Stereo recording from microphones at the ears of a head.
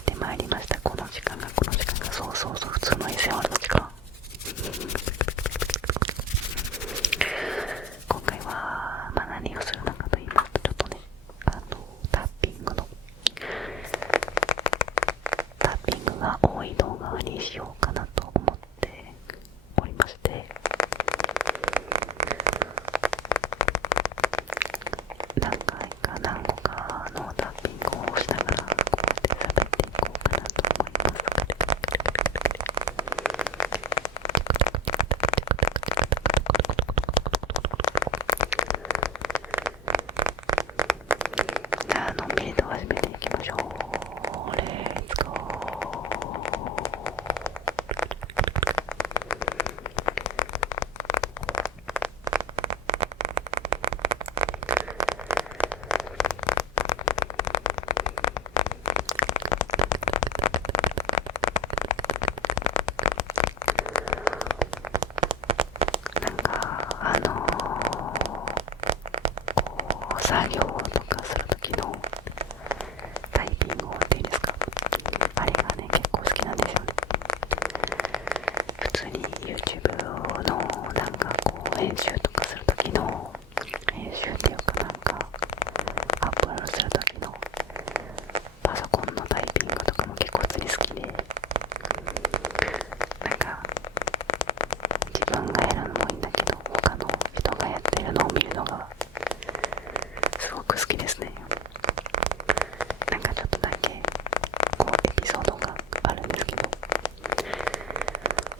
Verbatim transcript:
ってまいりました。この時間がこの時間がそうそうそう普通の エスエムアール の時間。今回は、まあ、何をするのかと言いますと、ちょっとねあのタッピングのタッピングが多い動画にしようかなと思っておりまして、何回か何個かのタッピングをしながらこうやって喋っていこうかなと思います。じゃあのんびりと始めていきましょう。レッツゴー。作業とかするときのタイピング音っていうんですか、あれがね結構好きなんですよね。普通に YouTube のなんかこう編集とかするときの編集っていうかなんかアップロードするときのパソコンのタイピングとかも結構普通に好きで、なんか自分がやるのもいいんだけど他の人がやってるのを見るのがすごく好きですね。なんかちょっとだけこうエピソードがあるんですけど、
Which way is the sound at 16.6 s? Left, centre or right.
Left.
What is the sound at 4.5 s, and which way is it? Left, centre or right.
Scratch, left.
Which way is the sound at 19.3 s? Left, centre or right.
Left.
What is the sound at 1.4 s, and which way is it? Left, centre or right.
Scratch, left.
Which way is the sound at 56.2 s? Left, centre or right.
Left.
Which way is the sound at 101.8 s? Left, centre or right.
Right.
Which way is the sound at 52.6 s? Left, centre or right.
Right.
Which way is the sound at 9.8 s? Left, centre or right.
Left.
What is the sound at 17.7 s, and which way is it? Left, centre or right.
Whispering, right.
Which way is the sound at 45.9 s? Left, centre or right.
Left.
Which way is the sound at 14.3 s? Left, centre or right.
Left.